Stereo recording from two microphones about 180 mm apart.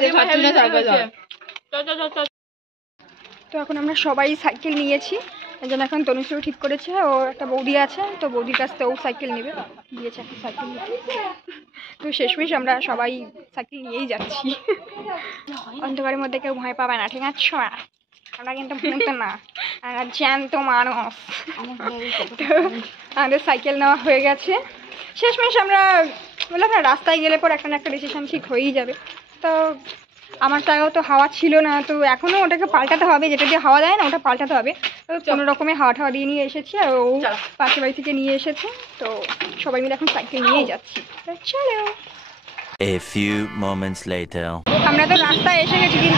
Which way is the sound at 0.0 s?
60° left (ahead or behind).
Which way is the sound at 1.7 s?
30° left (ahead or behind).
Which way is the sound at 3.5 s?
Centre (ahead or behind).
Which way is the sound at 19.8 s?
5° right (ahead or behind).